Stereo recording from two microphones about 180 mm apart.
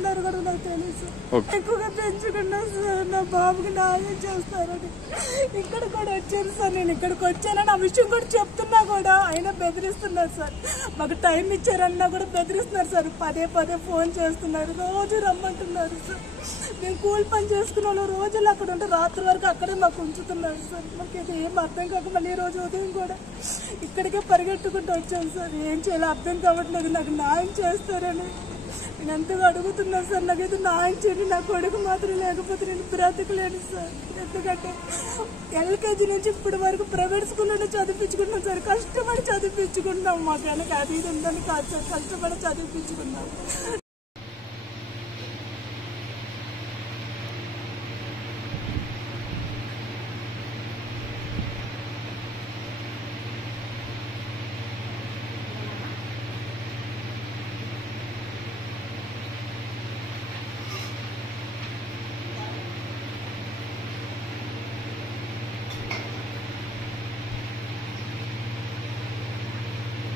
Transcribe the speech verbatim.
కూడా నాకు తెలుసు, ఎక్కువగా పెంచుకున్నా సార్. నా బాబుకి న్యాయం చేస్తారని ఇక్కడ కూడా వచ్చాను సార్. నేను ఇక్కడికి వచ్చానని ఆ విషయం కూడా చెప్తున్నా కూడా ఆయన బెదిరిస్తున్నారు సార్. మాకు టైం ఇచ్చారన్నా కూడా బెదిరిస్తున్నారు సార్. పదే పదే ఫోన్ చేస్తున్నారు, రోజు రమ్మంటున్నారు సార్. మేము కూలి పని చేసుకున్న వాళ్ళు రోజులు అక్కడ ఉంటే రాత్రి వరకు అక్కడే మాకు ఉంచుతున్నారు సార్. మాకు ఇది ఏం అర్థం కాక మళ్ళీ ఈ రోజు ఉదయం కూడా ఇక్కడికే పరిగెట్టుకుంటూ వచ్చాను సార్. ఏం చేయాలో అర్థం కావట్లేదు. నాకు న్యాయం చేస్తారని నేను ఎంతగా అడుగుతున్నాను సార్. నాకైతే న్యాయం చేయండి. నా కొడుకు మాత్రం లేకపోతే నేను బ్రతకలేను సార్. ఎందుకంటే ఎల్కేజీ నుంచి ఇప్పటి వరకు ప్రైవేట్ స్కూల్లోనే చదివించుకుంటున్నాం సార్. కష్టపడి చదివించుకుంటున్నాం. మాకు వెనక అది ఇది ఉందని కాదు సార్, కష్టపడి చదివించుకున్నాం.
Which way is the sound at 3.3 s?
20° right (ahead or behind).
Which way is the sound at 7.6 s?
20° right (ahead or behind).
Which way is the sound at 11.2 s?
20° right (ahead or behind).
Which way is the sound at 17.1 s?
20° right (ahead or behind).